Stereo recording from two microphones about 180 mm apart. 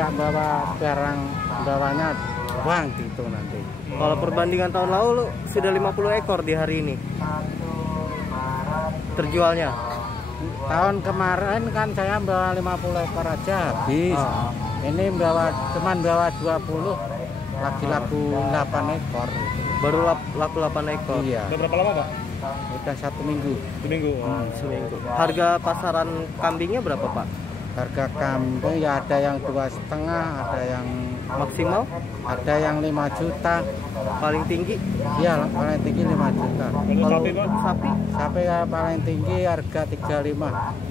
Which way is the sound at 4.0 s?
10° left (ahead or behind).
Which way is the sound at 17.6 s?
Centre (ahead or behind).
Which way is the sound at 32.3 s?
Centre (ahead or behind).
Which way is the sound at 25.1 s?
10° left (ahead or behind).